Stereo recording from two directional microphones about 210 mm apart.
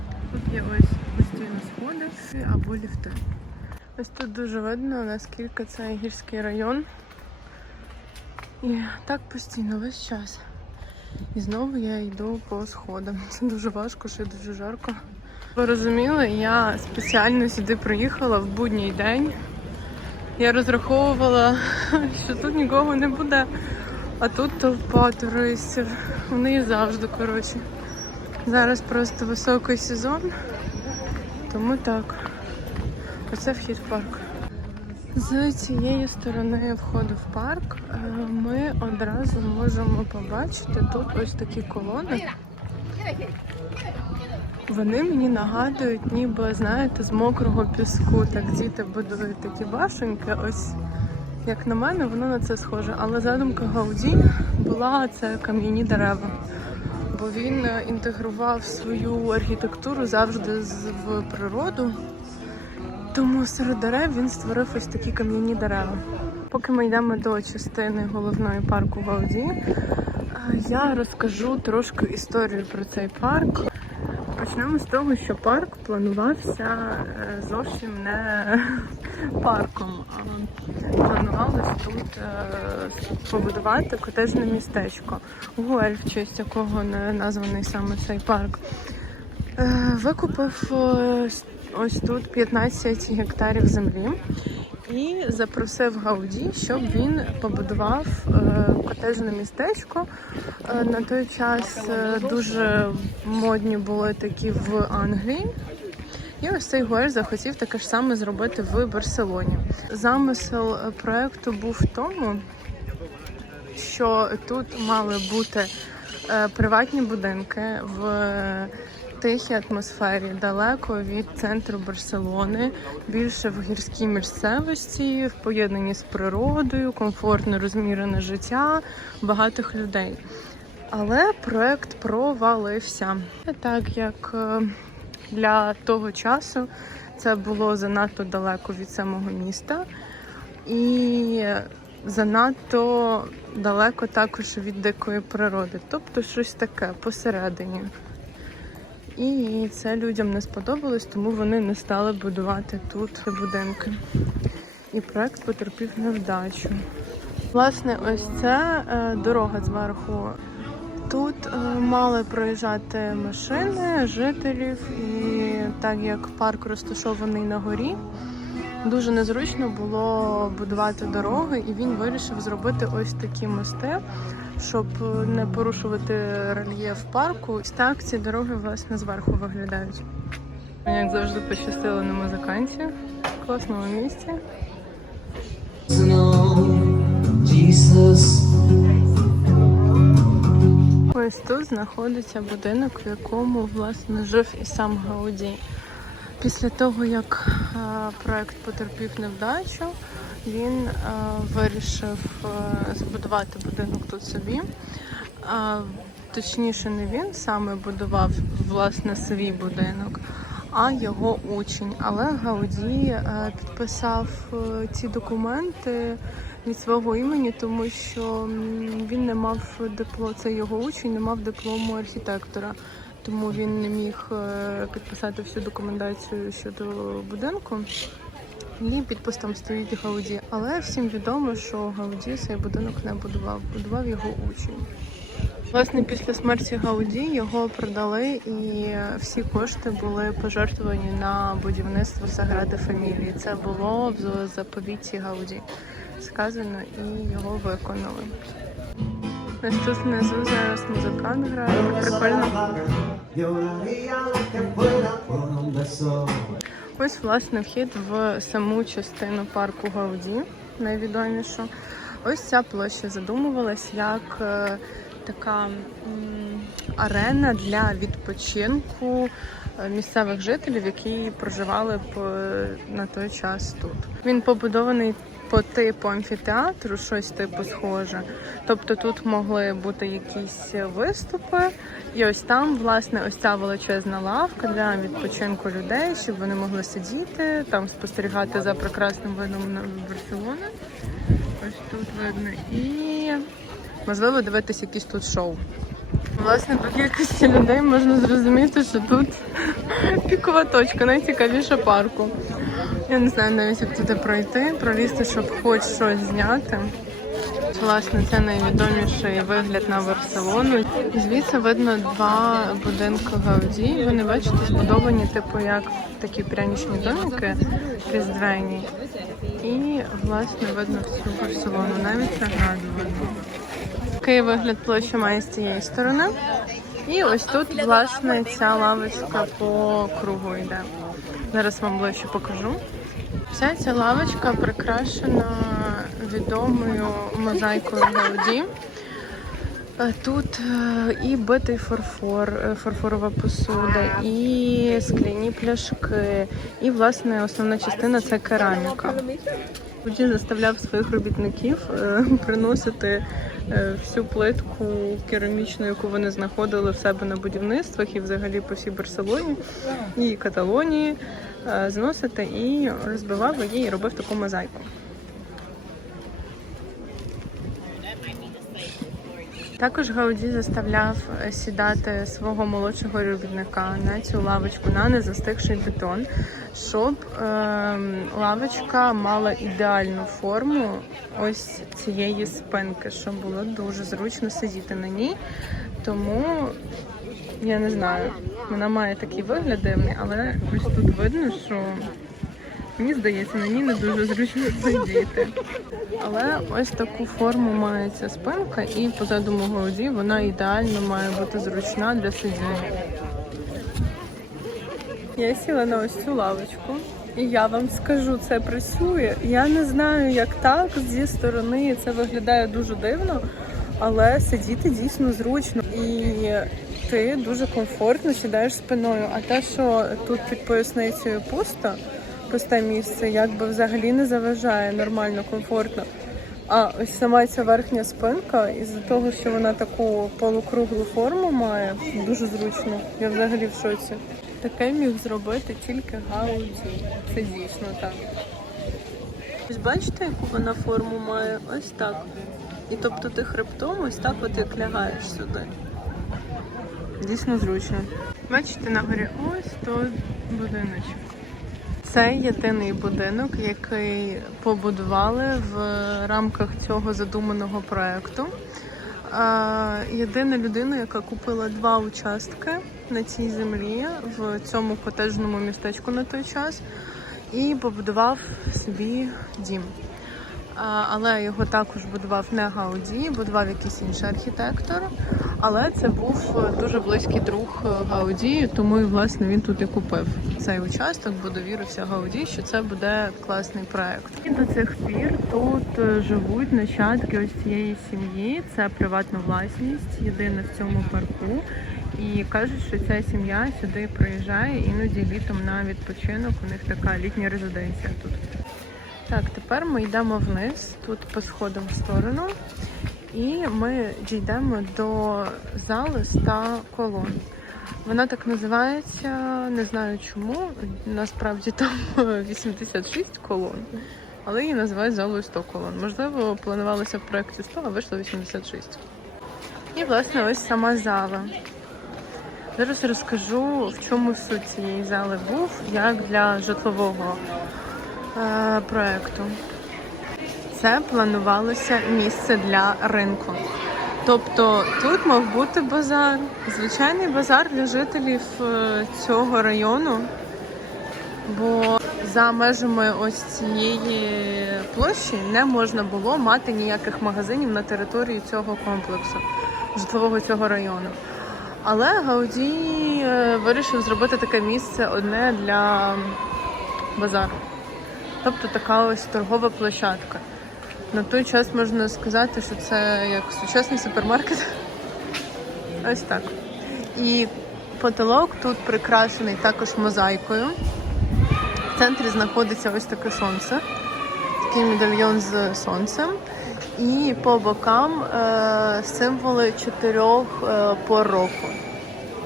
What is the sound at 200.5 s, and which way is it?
Speech, centre (ahead or behind).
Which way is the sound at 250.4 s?
Centre (ahead or behind).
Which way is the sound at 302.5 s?
5° left (ahead or behind).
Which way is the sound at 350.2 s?
5° right (ahead or behind).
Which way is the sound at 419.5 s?
5° right (ahead or behind).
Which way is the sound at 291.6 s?
Centre (ahead or behind).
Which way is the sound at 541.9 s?
15° right (ahead or behind).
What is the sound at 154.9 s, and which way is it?
Speech, 15° right (ahead or behind).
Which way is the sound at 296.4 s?
Centre (ahead or behind).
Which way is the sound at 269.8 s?
5° right (ahead or behind).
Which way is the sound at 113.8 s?
15° right (ahead or behind).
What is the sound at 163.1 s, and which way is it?
Speech, 10° right (ahead or behind).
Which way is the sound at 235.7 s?
5° right (ahead or behind).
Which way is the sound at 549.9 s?
10° right (ahead or behind).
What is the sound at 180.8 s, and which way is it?
Speech, 5° right (ahead or behind).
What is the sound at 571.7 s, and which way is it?
Speech, 10° right (ahead or behind).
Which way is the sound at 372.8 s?
10° right (ahead or behind).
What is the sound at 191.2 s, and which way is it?
Speech, 10° right (ahead or behind).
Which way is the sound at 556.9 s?
10° right (ahead or behind).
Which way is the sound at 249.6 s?
10° right (ahead or behind).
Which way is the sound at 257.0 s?
10° right (ahead or behind).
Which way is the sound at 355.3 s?
20° right (ahead or behind).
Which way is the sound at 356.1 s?
Centre (ahead or behind).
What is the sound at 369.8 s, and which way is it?
Speech, 10° right (ahead or behind).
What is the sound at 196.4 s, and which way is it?
Speech, 20° right (ahead or behind).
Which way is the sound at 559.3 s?
10° right (ahead or behind).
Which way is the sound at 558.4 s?
10° right (ahead or behind).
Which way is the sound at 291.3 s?
Centre (ahead or behind).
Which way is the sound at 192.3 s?
Centre (ahead or behind).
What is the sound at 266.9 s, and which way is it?
Speech, 15° right (ahead or behind).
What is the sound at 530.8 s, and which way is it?
Speech, 10° right (ahead or behind).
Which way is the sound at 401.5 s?
15° right (ahead or behind).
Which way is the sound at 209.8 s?
15° right (ahead or behind).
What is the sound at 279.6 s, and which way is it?
Speech, 5° right (ahead or behind).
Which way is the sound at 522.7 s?
10° right (ahead or behind).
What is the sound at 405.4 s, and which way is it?
Speech, 10° right (ahead or behind).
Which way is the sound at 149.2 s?
15° right (ahead or behind).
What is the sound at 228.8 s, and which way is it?
Speech, 15° right (ahead or behind).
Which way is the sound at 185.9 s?
Centre (ahead or behind).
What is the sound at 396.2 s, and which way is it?
Speech, 10° right (ahead or behind).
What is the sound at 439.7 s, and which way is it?
Speech, 20° right (ahead or behind).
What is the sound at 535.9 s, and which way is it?
Speech, 20° right (ahead or behind).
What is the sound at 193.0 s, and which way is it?
Speech, 15° right (ahead or behind).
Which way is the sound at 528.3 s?
10° right (ahead or behind).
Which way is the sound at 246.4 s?
10° right (ahead or behind).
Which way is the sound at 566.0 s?
10° right (ahead or behind).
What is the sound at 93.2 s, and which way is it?
Speech, 15° right (ahead or behind).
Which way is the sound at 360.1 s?
10° right (ahead or behind).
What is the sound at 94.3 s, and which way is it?
Speech, 25° right (ahead or behind).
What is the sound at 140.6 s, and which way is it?
A woman's voice, 15° right (ahead or behind).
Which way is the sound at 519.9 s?
5° right (ahead or behind).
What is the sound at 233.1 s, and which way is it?
Speech, 15° right (ahead or behind).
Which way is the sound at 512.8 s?
5° right (ahead or behind).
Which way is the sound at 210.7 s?
15° right (ahead or behind).